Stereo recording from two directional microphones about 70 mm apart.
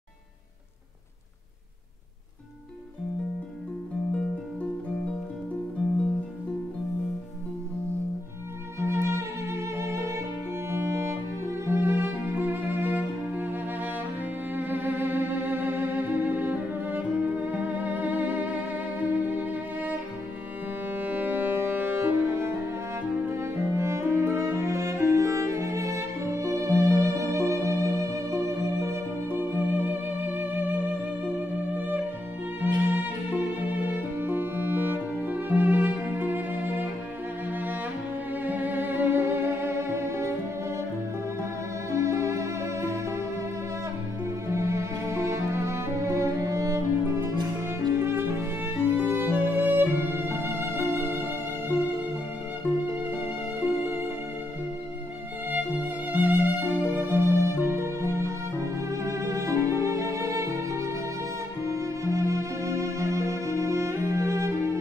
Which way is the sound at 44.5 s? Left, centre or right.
Right.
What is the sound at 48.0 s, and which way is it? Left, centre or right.
Music, right.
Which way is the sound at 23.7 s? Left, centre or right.
Right.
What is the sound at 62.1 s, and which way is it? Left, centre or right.
Music, right.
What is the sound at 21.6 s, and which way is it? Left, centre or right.
Music, right.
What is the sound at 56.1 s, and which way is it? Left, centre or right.
Music, right.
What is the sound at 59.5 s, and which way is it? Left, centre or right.
Music, right.